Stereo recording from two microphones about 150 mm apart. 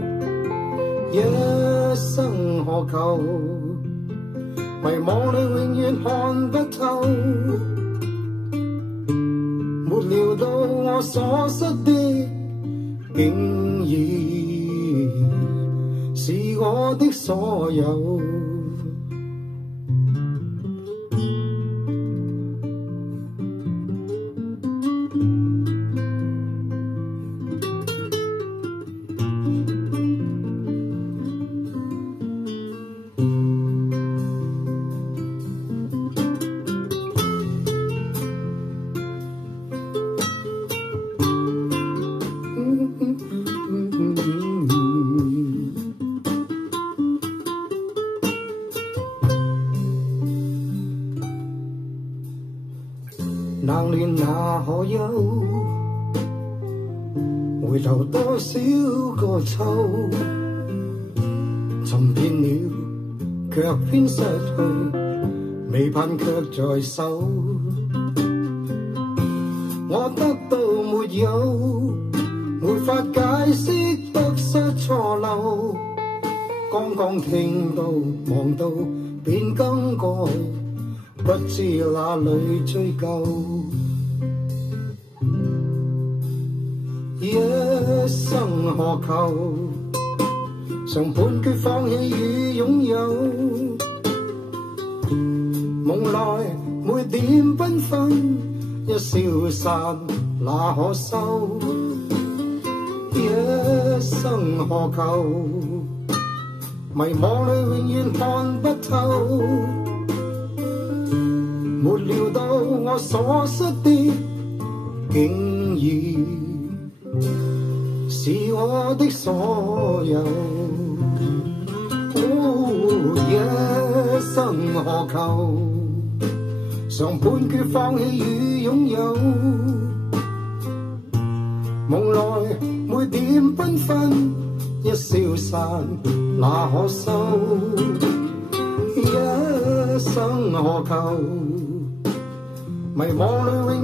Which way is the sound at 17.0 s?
5° left (ahead or behind).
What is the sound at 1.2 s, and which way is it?
Music, 5° left (ahead or behind).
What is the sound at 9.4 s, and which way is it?
Music, 5° left (ahead or behind).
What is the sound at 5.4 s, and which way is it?
Music, centre (ahead or behind).